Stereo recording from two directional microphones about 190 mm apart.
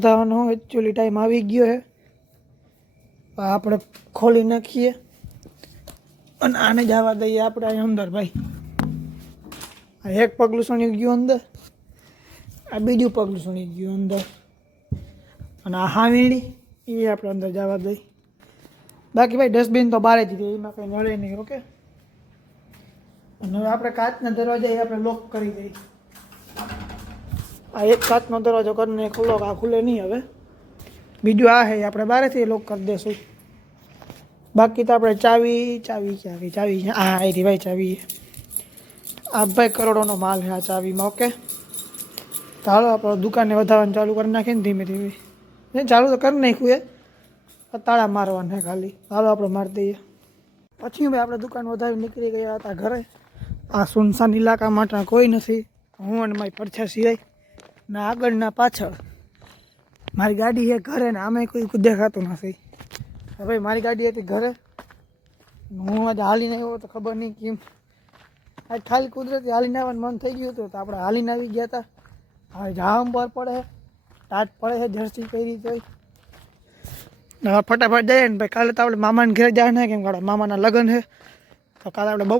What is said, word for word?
દાવાનો actually time આવી ગયો છે. આપણે ખોલી નાખીએ અને આને જવા દઈએ આપણે અહીં અંદર. ભાઈ આ એક પગલું સણી ગયું અંદર, આ બીજું પગલું સણી ગયું અંદર, અને આ હાવીણી એ આપણે અંદર જવા દઈએ. બાકી ભાઈ ડસ્ટબિન તો બહાર જ રહે, એમાં કંઈ નડે નહીં. ઓકે, અને હવે આપણે કાચના દરવાજા આપણે લોક કરી દઈએ. આ એક કાચનો દરવાજો કરીને ખુલ્લો, આ ખુલે નહીં. હવે બીજું આ છે આપણે બહારથી લોક કરી દઈશું. બાકી તો આપણે ચાવી ચાવી ચાવી ચાવી હા આવી ભાઈ ચાવી. આ ભાઈ કરોડોનો માલ છે આ ચાવીમાં. ઓકે, તો હાલો આપણે દુકાને વધારવાનું ચાલુ કરી નાખીને ધીમે ધીમે. નહીં ચાલુ તો કરી નાખ્યું એ, તાળા મારવાના ખાલી. હાલો આપણે મારી દઈએ. પછી ભાઈ આપણે દુકાન વધારે નીકળી ગયા હતા ઘરે. આ સુનસાન ઇલાકા માટે કોઈ નથી, હું અને મારી પડછા સિવાય ને આગળના પાછળ મારી ગાડી છે ઘરે, ને આમે કોઈ દેખાતું નથી. હવે મારી ગાડી હતી ઘરે, હું આજે હાલીને આવ્યો તો ખબર નહીં કેમ આજ ખાલી કુદરતી હાલીને આવવાનું મન થઈ ગયું હતું, તો આપણે હાલીને આવી ગયા હતા. હવે જામ પર પડે, ટાટ પડે છે, જર્સી પહેરી જોઈ. હવે ફટાફટ જઈએ ને ભાઈ. કાલે તો આપણે મામાને ઘરે જાય ને, કેમ કે મામાના લગ્ન છે, તો કાલે આપણે બહુ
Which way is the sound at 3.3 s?
10° right (ahead or behind).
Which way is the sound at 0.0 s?
5° left (ahead or behind).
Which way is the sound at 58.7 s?
20° left (ahead or behind).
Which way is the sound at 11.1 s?
30° right (ahead or behind).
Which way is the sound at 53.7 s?
15° right (ahead or behind).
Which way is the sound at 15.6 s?
10° right (ahead or behind).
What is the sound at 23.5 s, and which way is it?
Speech, 20° left (ahead or behind).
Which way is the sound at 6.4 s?
45° right (ahead or behind).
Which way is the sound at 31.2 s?
5° left (ahead or behind).